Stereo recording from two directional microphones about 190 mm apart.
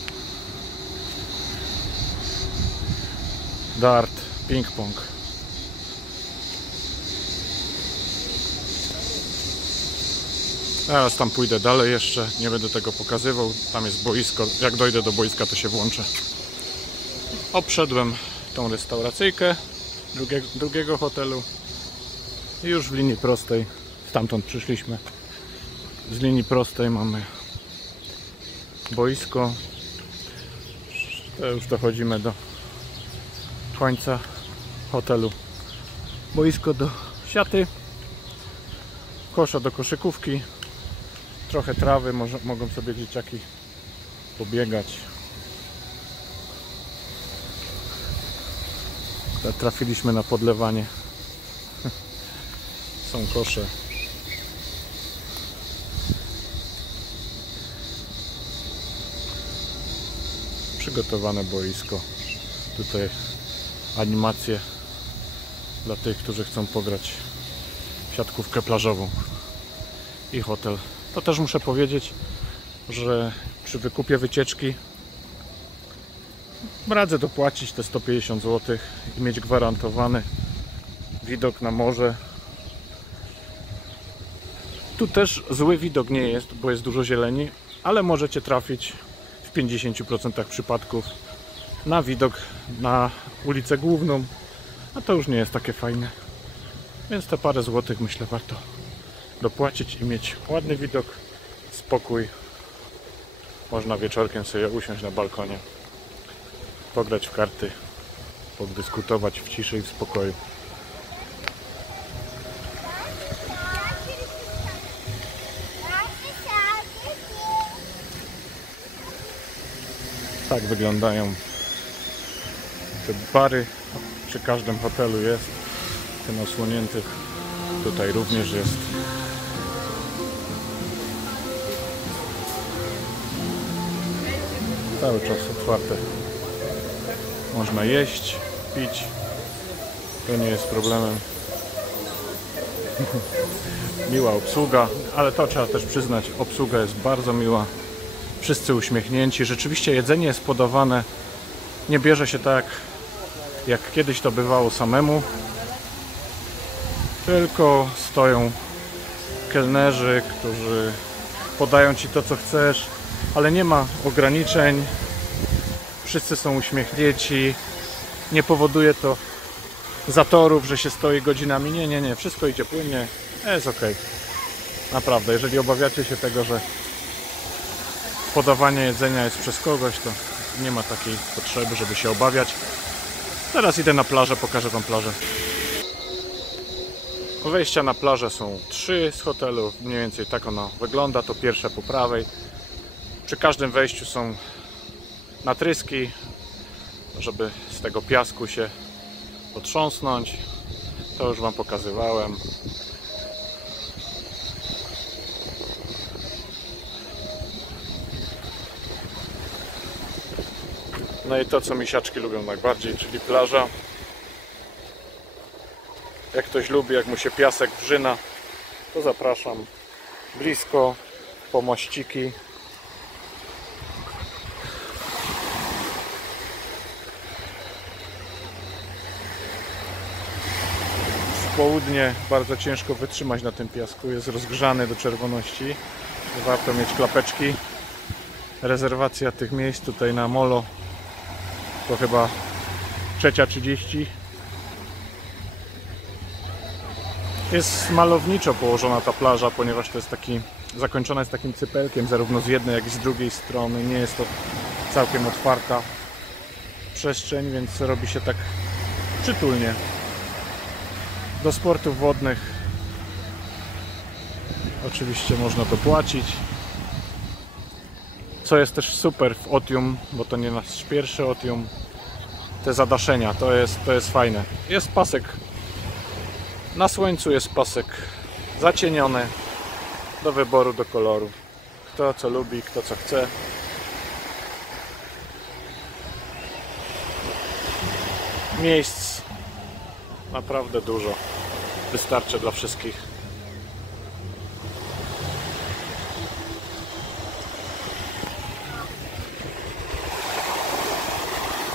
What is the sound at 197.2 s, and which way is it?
Speech, 5° right (ahead or behind).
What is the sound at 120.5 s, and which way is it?
Speech, 5° left (ahead or behind).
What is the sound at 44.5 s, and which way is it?
Speech, 5° left (ahead or behind).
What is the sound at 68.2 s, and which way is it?
Speech, centre (ahead or behind).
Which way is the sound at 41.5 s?
Centre (ahead or behind).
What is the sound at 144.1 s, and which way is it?
Speech, centre (ahead or behind).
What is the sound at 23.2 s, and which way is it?
Speech, 15° left (ahead or behind).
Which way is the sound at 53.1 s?
Centre (ahead or behind).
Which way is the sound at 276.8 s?
Centre (ahead or behind).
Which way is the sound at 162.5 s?
10° left (ahead or behind).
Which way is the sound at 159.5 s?
Centre (ahead or behind).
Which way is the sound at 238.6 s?
Centre (ahead or behind).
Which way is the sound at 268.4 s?
10° right (ahead or behind).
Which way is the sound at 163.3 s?
Centre (ahead or behind).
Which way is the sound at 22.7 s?
10° left (ahead or behind).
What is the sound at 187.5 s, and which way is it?
Speech, centre (ahead or behind).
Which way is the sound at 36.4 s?
5° left (ahead or behind).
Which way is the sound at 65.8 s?
5° left (ahead or behind).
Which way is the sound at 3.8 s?
5° left (ahead or behind).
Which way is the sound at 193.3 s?
Centre (ahead or behind).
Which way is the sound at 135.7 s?
10° left (ahead or behind).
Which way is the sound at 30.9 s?
Centre (ahead or behind).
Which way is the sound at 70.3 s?
Centre (ahead or behind).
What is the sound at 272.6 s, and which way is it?
Speech, centre (ahead or behind).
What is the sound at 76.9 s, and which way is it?
Speech, centre (ahead or behind).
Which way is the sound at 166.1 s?
5° left (ahead or behind).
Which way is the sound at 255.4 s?
5° right (ahead or behind).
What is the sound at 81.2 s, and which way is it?
Speech, 5° left (ahead or behind).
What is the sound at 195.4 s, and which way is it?
Speech, 5° right (ahead or behind).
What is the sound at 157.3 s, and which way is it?
Speech, 5° right (ahead or behind).